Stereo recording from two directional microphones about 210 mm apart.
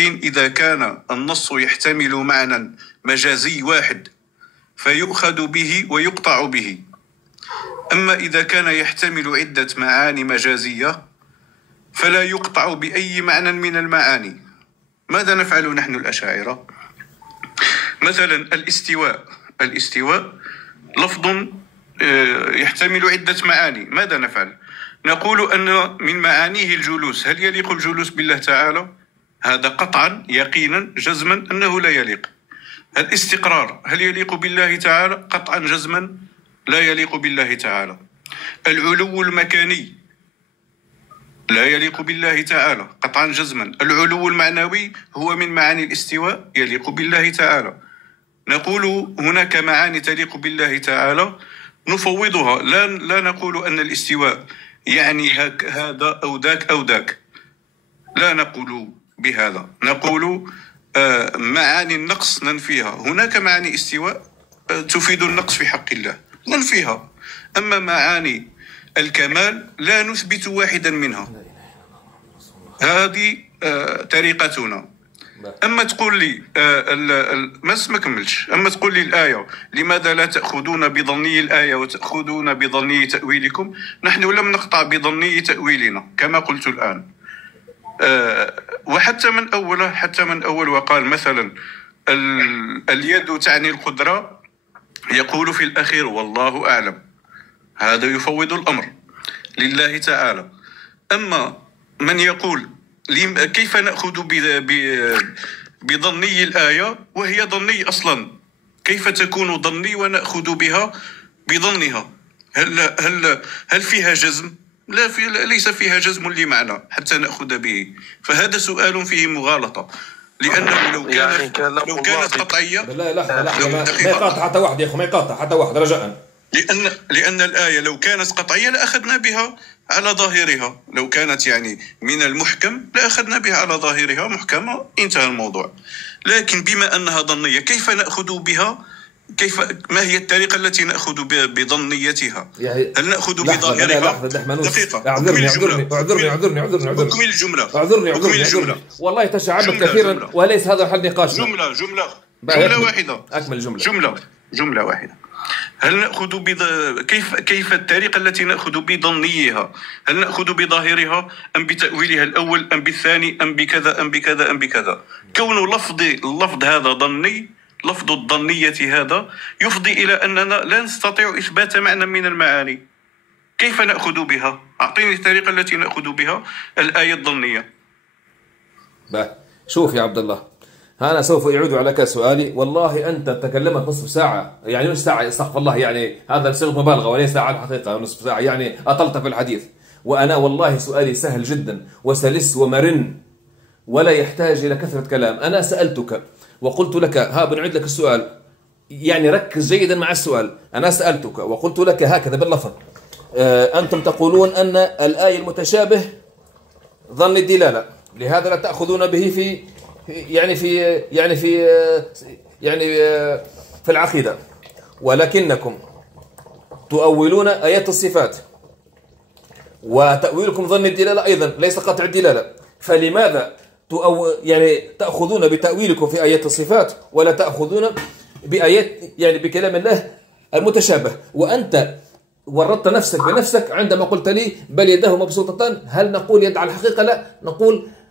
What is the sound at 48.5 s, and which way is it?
A man's voice, centre (ahead or behind).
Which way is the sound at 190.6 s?
10° right (ahead or behind).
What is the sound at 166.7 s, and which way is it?
Speech, centre (ahead or behind).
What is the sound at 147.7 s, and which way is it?
Speech, 15° right (ahead or behind).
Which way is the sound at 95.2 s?
Centre (ahead or behind).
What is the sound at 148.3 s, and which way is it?
Speech, centre (ahead or behind).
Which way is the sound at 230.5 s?
30° right (ahead or behind).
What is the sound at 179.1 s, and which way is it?
Speech, 5° left (ahead or behind).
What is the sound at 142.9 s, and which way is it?
Speech, centre (ahead or behind).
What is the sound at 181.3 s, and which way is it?
Speech, 10° right (ahead or behind).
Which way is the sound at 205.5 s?
30° right (ahead or behind).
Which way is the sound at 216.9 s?
15° right (ahead or behind).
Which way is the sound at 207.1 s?
15° right (ahead or behind).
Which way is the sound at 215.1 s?
15° right (ahead or behind).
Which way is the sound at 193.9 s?
10° right (ahead or behind).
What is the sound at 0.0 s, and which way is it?
Speech, centre (ahead or behind).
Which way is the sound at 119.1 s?
Centre (ahead or behind).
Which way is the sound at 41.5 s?
Centre (ahead or behind).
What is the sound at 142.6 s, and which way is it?
Speech, 15° right (ahead or behind).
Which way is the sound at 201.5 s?
15° right (ahead or behind).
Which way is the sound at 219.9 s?
20° right (ahead or behind).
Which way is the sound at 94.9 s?
Centre (ahead or behind).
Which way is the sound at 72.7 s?
Centre (ahead or behind).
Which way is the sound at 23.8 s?
Centre (ahead or behind).